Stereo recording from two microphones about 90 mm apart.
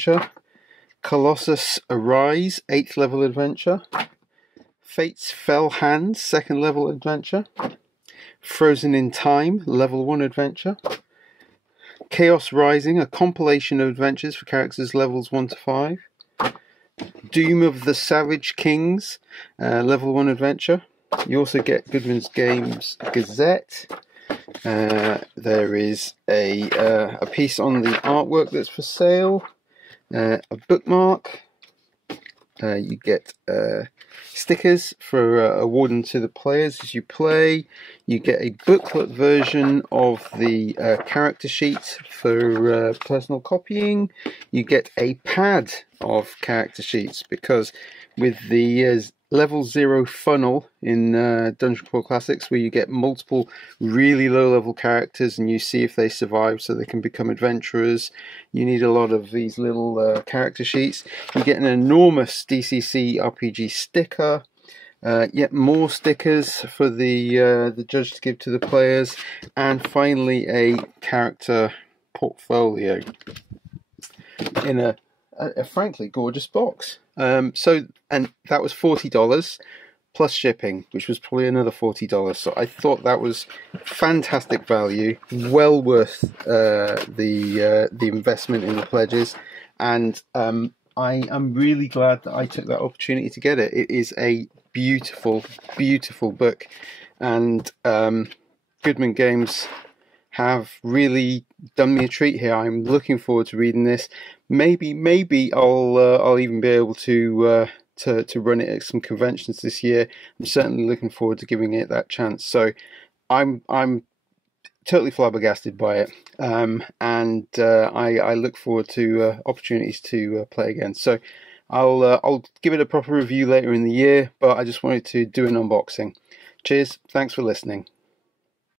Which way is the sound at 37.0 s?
5° left (ahead or behind).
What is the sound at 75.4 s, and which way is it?
Speech, 55° left (ahead or behind).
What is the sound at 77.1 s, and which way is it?
Speech, 10° right (ahead or behind).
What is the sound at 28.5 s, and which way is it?
Speech, 35° left (ahead or behind).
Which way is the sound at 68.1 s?
30° left (ahead or behind).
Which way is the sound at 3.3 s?
40° left (ahead or behind).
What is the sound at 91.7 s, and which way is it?
Speech, 90° left.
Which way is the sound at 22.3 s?
5° left (ahead or behind).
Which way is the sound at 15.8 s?
25° left (ahead or behind).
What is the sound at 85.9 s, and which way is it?
Speech, 20° right (ahead or behind).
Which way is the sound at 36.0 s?
15° left (ahead or behind).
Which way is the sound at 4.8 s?
10° right (ahead or behind).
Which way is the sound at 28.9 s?
50° left (ahead or behind).